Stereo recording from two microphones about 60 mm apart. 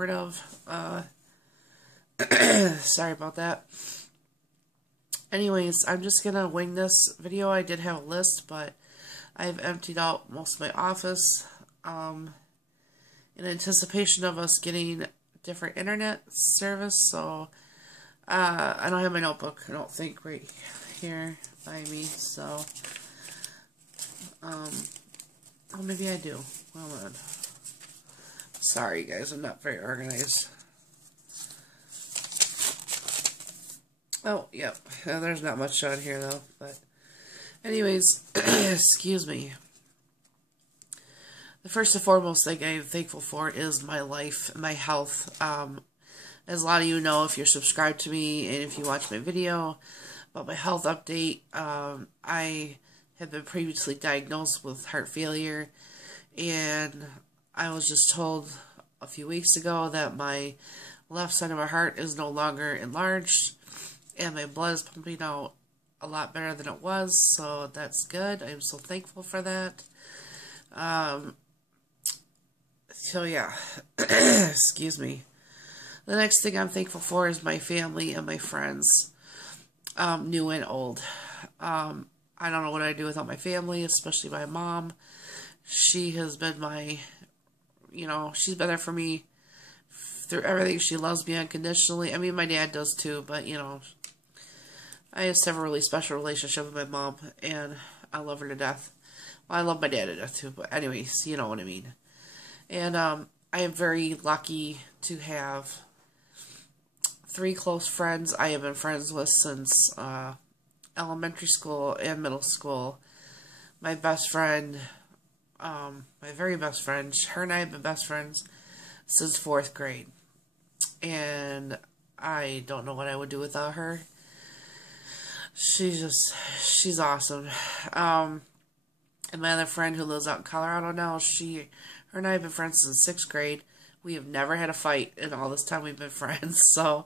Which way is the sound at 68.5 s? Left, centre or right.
Right.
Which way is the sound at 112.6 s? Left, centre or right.
Right.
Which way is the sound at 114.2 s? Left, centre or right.
Right.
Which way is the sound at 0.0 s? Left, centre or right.
Right.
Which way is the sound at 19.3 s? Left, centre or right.
Right.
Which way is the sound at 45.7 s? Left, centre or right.
Right.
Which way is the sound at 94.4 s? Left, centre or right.
Right.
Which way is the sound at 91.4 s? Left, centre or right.
Right.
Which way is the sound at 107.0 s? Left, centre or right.
Right.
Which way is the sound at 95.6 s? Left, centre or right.
Right.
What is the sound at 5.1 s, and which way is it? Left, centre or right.
Speech, right.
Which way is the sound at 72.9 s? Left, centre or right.
Right.